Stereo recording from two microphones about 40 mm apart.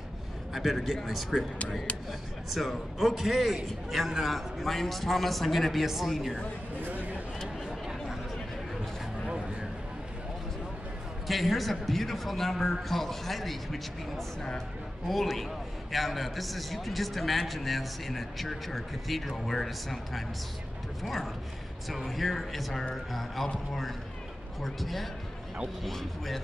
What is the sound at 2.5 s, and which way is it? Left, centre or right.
A man's voice, centre.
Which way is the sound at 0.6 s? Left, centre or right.
Centre.